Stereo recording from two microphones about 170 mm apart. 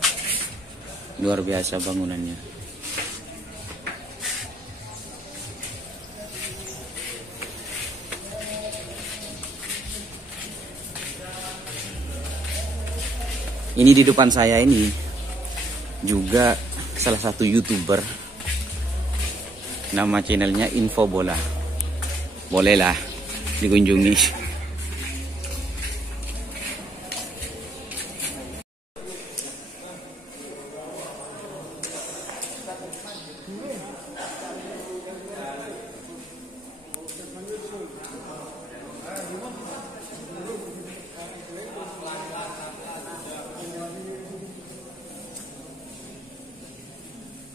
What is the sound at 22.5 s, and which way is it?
Speech, 5° right (ahead or behind).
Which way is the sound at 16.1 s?
15° right (ahead or behind).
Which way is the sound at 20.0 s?
5° right (ahead or behind).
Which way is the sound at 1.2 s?
15° right (ahead or behind).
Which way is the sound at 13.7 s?
20° right (ahead or behind).